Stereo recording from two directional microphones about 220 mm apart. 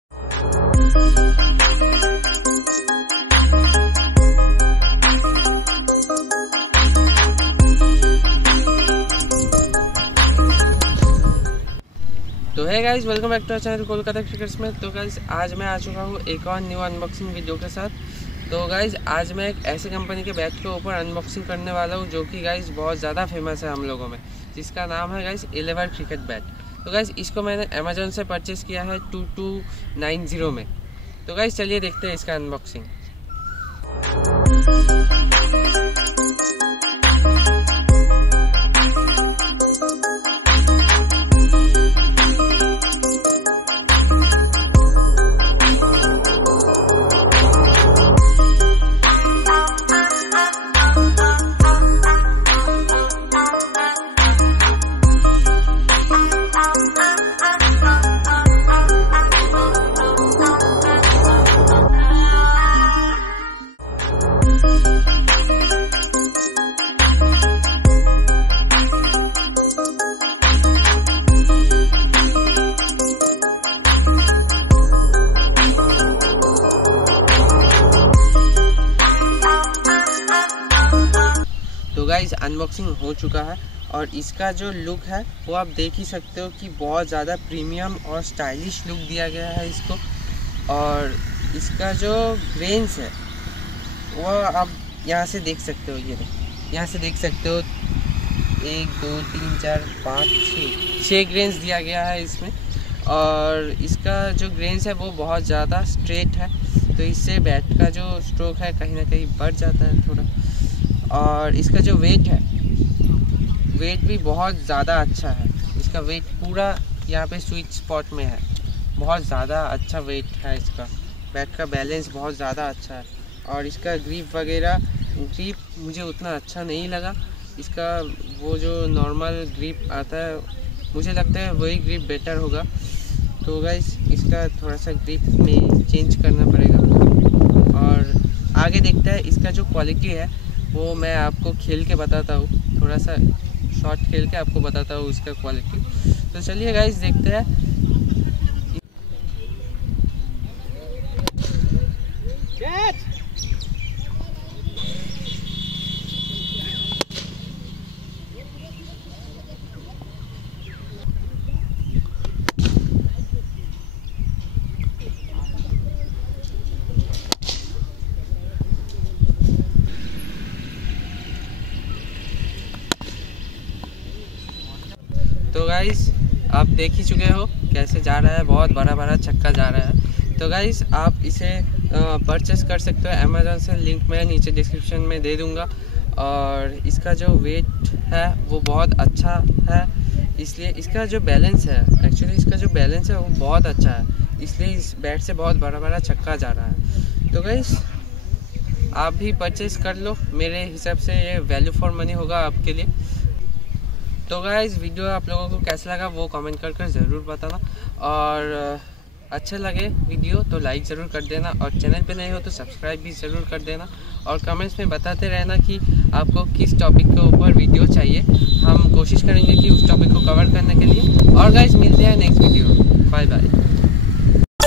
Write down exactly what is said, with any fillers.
तो है guys, welcome back to our channel Kolkata crickets में। तो गाइज आज मैं आ चुका हूँ एक और न्यू अनबॉक्सिंग वीडियो के साथ। तो गाइज आज मैं एक ऐसे कंपनी के बैट के ऊपर अनबॉक्सिंग करने वाला हूँ जो कि गाइज बहुत ज़्यादा फेमस है हम लोगों में, जिसका नाम है गाइज इलेवर क्रिकेट बैट। तो गाइज इसको मैंने अमेजोन से परचेज़ किया है टू टू नाइन ज़ीरो में। तो गाइज चलिए देखते हैं इसका अनबॉक्सिंग। तो गाइज अनबॉक्सिंग हो चुका है और इसका जो लुक है वो आप देख ही सकते हो कि बहुत ज़्यादा प्रीमियम और स्टाइलिश लुक दिया गया है इसको। और इसका जो ग्रेन्स है वो आप यहाँ से देख सकते हो, ये यहाँ से देख सकते हो एक दो तीन चार पाँच छः छः ग्रेन्स दिया गया है इसमें। और इसका जो ग्रेन्स है वो बहुत ज़्यादा स्ट्रेट है, तो इससे बैट का जो स्ट्रोक है कहीं ना कहीं बढ़ जाता है थोड़ा। और इसका जो वेट है, वेट भी बहुत ज़्यादा अच्छा है। इसका वेट पूरा यहाँ पे स्वीट स्पॉट में है, बहुत ज़्यादा अच्छा वेट है इसका। बैट का बैलेंस बहुत ज़्यादा अच्छा है। और इसका ग्रिप वगैरह, ग्रिप मुझे उतना अच्छा नहीं लगा। इसका वो जो नॉर्मल ग्रिप आता है मुझे लगता है वही ग्रिप बेटर होगा। तो गाइस इसका थोड़ा सा ग्रिप में चेंज करना पड़ेगा। और आगे देखते हैं इसका जो क्वालिटी है वो मैं आपको खेल के बताता हूँ, थोड़ा सा शॉट खेल के आपको बताता हूँ इसका क्वालिटी। तो चलिए गाइस देखते हैं। तो गाइस आप देख ही चुके हो कैसे जा रहा है, बहुत बड़ा बड़ा छक्का जा रहा है। तो गाइस आप इसे परचेस कर सकते हो अमेजोन से, लिंक मैं नीचे डिस्क्रिप्शन में दे दूंगा। और इसका जो वेट है वो बहुत अच्छा है, इसलिए इसका जो बैलेंस है, एक्चुअली इसका जो बैलेंस है वो बहुत अच्छा है, इसलिए इस बैट से बहुत बड़ा बड़ा छक्का जा रहा है। तो गाइस आप भी परचेस कर लो, मेरे हिसाब से ये वैल्यू फॉर मनी होगा आपके लिए। तो गाइस वीडियो आप लोगों को कैसा लगा वो कमेंट कर कर ज़रूर बताना। और अच्छा लगे वीडियो तो लाइक ज़रूर कर देना, और चैनल पे नए हो तो सब्सक्राइब भी ज़रूर कर देना। और कमेंट्स में बताते रहना कि आपको किस टॉपिक के ऊपर वीडियो चाहिए, हम कोशिश करेंगे कि उस टॉपिक को कवर करने के लिए। और गाइस मिलते हैं नेक्स्ट वीडियो, बाय बाय।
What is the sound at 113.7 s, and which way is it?
Speech, centre (ahead or behind).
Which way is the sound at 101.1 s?
Centre (ahead or behind).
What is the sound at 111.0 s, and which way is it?
Speech, 5° left (ahead or behind).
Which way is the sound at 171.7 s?
40° right (ahead or behind).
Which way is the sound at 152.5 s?
35° right (ahead or behind).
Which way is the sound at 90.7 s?
Centre (ahead or behind).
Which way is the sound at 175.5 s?
Centre (ahead or behind).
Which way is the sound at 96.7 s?
Centre (ahead or behind).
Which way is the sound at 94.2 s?
Centre (ahead or behind).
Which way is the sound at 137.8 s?
Centre (ahead or behind).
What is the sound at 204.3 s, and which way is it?
Speech, centre (ahead or behind).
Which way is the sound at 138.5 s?
Centre (ahead or behind).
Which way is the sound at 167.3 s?
Centre (ahead or behind).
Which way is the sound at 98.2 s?
40° right (ahead or behind).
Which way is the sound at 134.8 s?
Centre (ahead or behind).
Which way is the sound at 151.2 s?
Centre (ahead or behind).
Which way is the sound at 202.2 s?
Centre (ahead or behind).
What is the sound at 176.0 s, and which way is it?
Speech, centre (ahead or behind).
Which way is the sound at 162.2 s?
Centre (ahead or behind).